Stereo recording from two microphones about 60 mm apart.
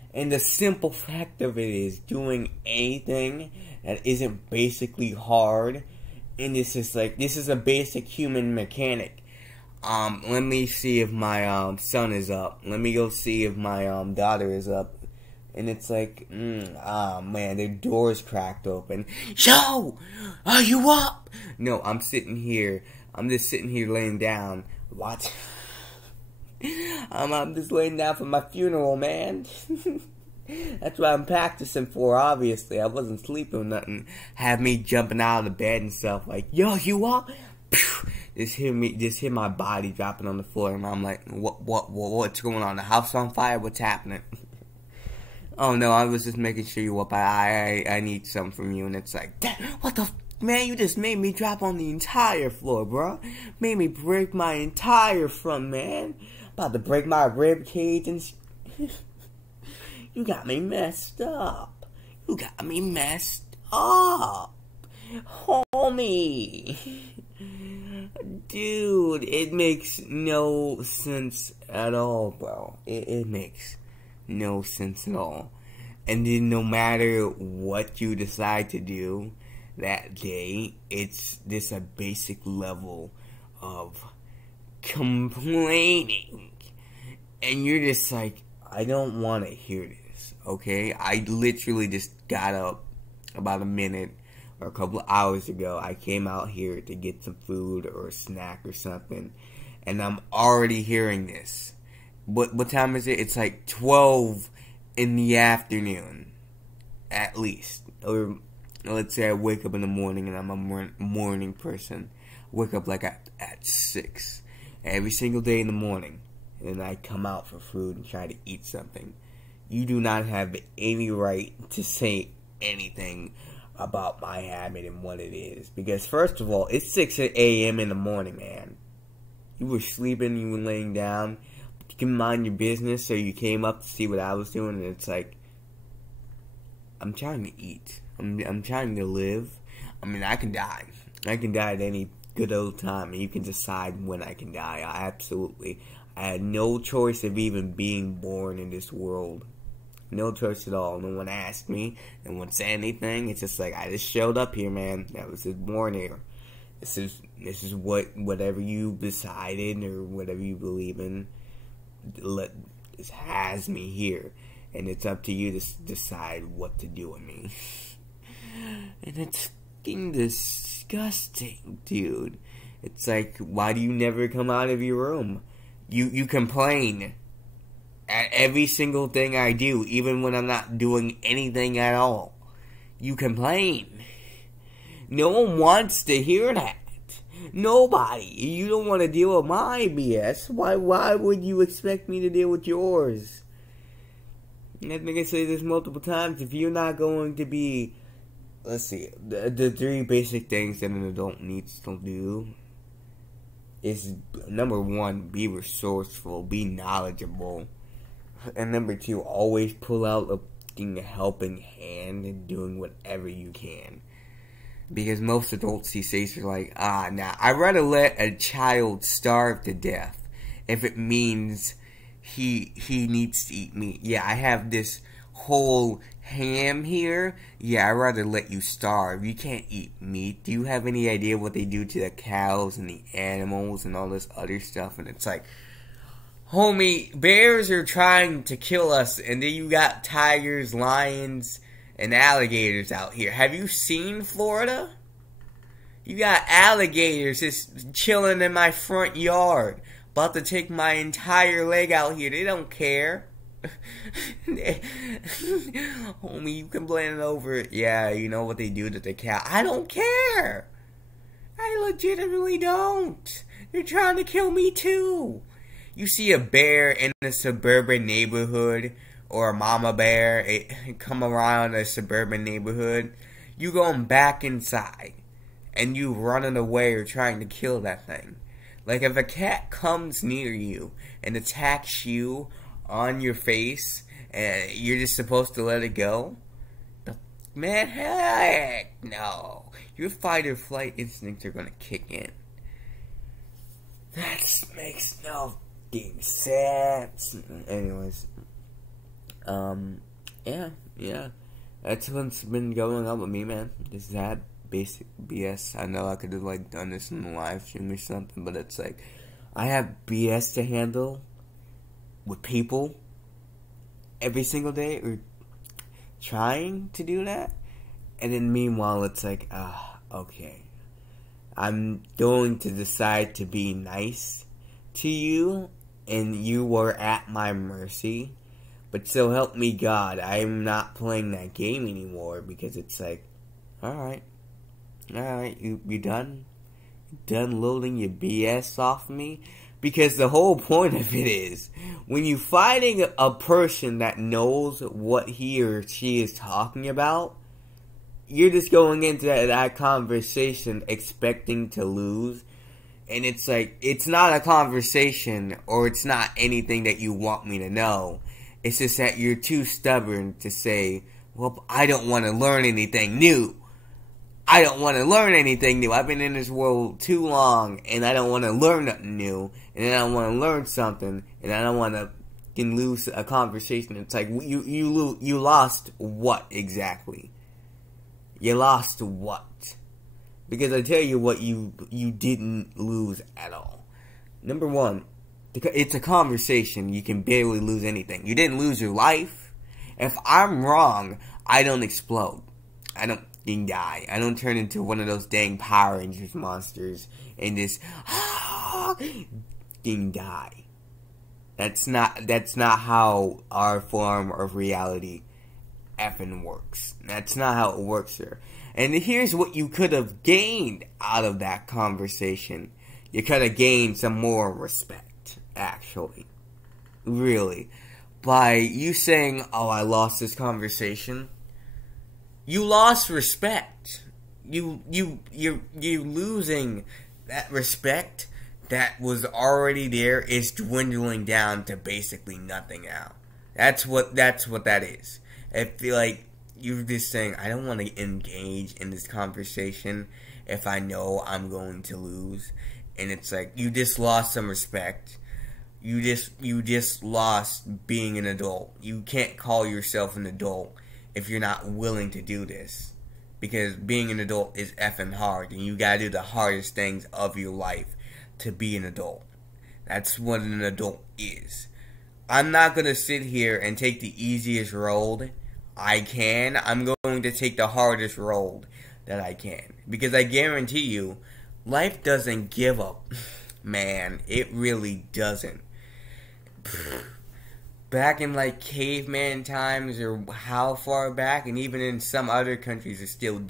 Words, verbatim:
And the simple fact of it is, doing anything that isn't basically hard, and this is like, this is a basic human mechanic. Um, let me see if my um, son is up. Let me go see if my um, daughter is up. And it's like, mm, oh man, their door's cracked open. Yo, are you up? No, I'm sitting here. I'm just sitting here laying down. What? I'm, I'm just laying down for my funeral, man. That's what I'm practicing for, obviously. I wasn't sleeping or nothing. Have me jumping out of the bed and stuff like, yo, you up? Just hear me, just hear my body dropping on the floor, and I'm like, what, what, what, what's going on? The house on fire? What's happening? Oh no, I was just making sure you up. I, I, I need something from you, and it's like, what the, man? You just made me drop on the entire floor, bro. Made me break my entire front, man. About to break my rib cage and. You got me messed up. You got me messed up, homie. Dude, it makes no sense at all, bro. It, it makes no sense at all. And then no matter what you decide to do that day, it's this a basic level of complaining. And you're just like, I don't want to hear this, okay? I literally just got up about a minute or a couple of hours ago. I came out here to get some food or a snack or something, and I'm already hearing this. What what time is it? It's like twelve in the afternoon, at least. Or let's say I wake up in the morning and I'm a mor morning person. Wake up like at, at six every single day in the morning, and I come out for food and try to eat something. You do not have any right to say anything about my habit and what it is. Because first of all, it's six A M in the morning, man. You were sleeping, you were laying down. You can mind your business, so you came up to see what I was doing, and it's like, I'm trying to eat. I'm, I'm trying to live. I mean, I can die. I can die at any good old time, and you can decide when I can die. I absolutely. I had no choice of even being born in this world. No choice at all. No one asked me. No one said anything. It's just like, I just showed up here, man. I was just born here. This is this is what whatever you decided or whatever you believe in, let this has me here, and it's up to you to decide what to do with me. And it's fucking disgusting, dude. It's like, why do you never come out of your room? You you complain at every single thing I do, even when I'm not doing anything at all. You complain. No one wants to hear that. Nobody. You don't want to deal with my B S. Why why would you expect me to deal with yours? And I think I say this multiple times. If you're not going to be, let's see, the, the three basic things that an adult needs to do is, number one, be resourceful, be knowledgeable. And number two, always pull out a helping hand and doing whatever you can. Because most adults these days are like, ah, nah, I'd rather let a child starve to death if it means he he needs to eat meat. Yeah, I have this whole ham here. Yeah, I'd rather let you starve. You can't eat meat. Do you have any idea what they do to the cows and the animals and all this other stuff? And it's like, homie, bears are trying to kill us, and then you got tigers, lions, and alligators out here. Have you seen Florida? You got alligators just chilling in my front yard, about to take my entire leg out here. They don't care. Homie, you complaining over it. Yeah, you know what they do to the cow. I don't care. I legitimately don't. They're trying to kill me too. You see a bear in a suburban neighborhood, or a mama bear it, come around a suburban neighborhood, you going back inside, and you running away or trying to kill that thing. Like if a cat comes near you and attacks you on your face, and you're just supposed to let it go, the, man, heck no. Your fight or flight instincts are gonna kick in. That makes no sense. Anyways, um, yeah, yeah, that's what's been going on with me, man. This is that basic B S. I know I could have like done this in the live stream or something, but it's like I have B S to handle with people every single day, or trying to do that, and then meanwhile it's like, ah, okay, I'm going to decide to be nice to you, and you were at my mercy, but so help me God, I'm not playing that game anymore, because it's like, alright, alright, you, you done? You done loading your B S off me? Because the whole point of it is, when you're fighting a person that knows what he or she is talking about, you're just going into that, that conversation expecting to lose. And it's like, it's not a conversation, or it's not anything that you want me to know. It's just that you're too stubborn to say, well, I don't want to learn anything new. I don't want to learn anything new. I've been in this world too long, and I don't want to learn nothing new. And then I want to learn something, and I don't want to lose a conversation. It's like, you, you, you lost what exactly? You lost what? Because I tell you what you, you didn't lose at all. Number one, it's a conversation. You can barely lose anything. You didn't lose your life. If I'm wrong, I don't explode. I don't die. I don't turn into one of those dang Power Rangers monsters and just ah, die. That's not that's not how our form of reality effing works. That's not how it works here. And here's what you could have gained out of that conversation. You could have gained some more respect, actually. Really. By you saying, oh, I lost this conversation. You lost respect. You, you, you're, you're losing that respect that was already there is dwindling down to basically nothing now. That's what, that's what that is. I feel like you're just saying, I don't want to engage in this conversation if I know I'm going to lose. And it's like, you just lost some respect. You just, you just lost being an adult. You can't call yourself an adult if you're not willing to do this. Because being an adult is effing hard. And you gotta do the hardest things of your life to be an adult. That's what an adult is. I'm not gonna sit here and take the easiest road I can. I'm going to take the hardest road that I can. Because I guarantee you, life doesn't give up. Man, it really doesn't. Back in like caveman times, or how far back, and even in some other countries it's still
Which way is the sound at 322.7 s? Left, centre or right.
Left.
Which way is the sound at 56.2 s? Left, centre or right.
Left.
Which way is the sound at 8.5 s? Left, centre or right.
Left.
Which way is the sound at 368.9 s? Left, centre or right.
Left.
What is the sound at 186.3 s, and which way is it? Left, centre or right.
Speech, centre.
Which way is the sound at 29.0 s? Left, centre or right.
Left.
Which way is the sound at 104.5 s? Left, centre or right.
Centre.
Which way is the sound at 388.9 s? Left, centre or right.
Centre.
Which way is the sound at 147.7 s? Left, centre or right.
Left.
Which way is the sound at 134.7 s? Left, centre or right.
Left.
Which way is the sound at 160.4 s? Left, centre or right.
Left.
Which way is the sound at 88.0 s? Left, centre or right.
Left.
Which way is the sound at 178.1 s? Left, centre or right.
Left.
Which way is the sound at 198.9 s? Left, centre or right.
Left.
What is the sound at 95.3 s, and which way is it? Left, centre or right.
Speech, centre.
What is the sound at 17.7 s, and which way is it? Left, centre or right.
A man's voice, left.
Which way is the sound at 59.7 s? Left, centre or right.
Left.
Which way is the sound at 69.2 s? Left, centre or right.
Left.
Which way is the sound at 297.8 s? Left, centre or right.
Left.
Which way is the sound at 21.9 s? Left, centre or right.
Left.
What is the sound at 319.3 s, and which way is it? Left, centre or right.
Speech, centre.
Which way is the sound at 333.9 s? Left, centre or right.
Centre.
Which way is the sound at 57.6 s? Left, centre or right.
Left.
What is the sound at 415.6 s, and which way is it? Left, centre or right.
Speech, left.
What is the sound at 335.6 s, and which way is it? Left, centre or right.
Speech, left.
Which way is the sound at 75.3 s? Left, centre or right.
Left.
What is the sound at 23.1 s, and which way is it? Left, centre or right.
Speech, left.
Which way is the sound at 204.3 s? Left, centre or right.
Left.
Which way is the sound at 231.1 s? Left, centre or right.
Centre.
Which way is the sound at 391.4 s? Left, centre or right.
Left.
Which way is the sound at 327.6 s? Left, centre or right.
Left.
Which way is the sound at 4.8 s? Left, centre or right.
Centre.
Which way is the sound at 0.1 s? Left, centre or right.
Left.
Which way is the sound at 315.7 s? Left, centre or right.
Left.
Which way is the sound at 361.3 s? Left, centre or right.
Centre.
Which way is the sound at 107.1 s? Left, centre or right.
Centre.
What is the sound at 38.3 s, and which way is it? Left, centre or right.
Speech, left.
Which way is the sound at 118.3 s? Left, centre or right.
Centre.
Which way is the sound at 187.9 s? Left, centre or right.
Left.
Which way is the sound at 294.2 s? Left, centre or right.
Left.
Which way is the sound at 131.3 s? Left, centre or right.
Left.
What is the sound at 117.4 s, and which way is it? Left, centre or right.
Speech, left.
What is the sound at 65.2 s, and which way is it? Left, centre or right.
Speech, left.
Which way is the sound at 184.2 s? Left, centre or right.
Left.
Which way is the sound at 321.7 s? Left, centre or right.
Left.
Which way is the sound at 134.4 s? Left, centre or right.
Left.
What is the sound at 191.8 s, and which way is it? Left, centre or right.
Speech, left.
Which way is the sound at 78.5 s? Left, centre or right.
Centre.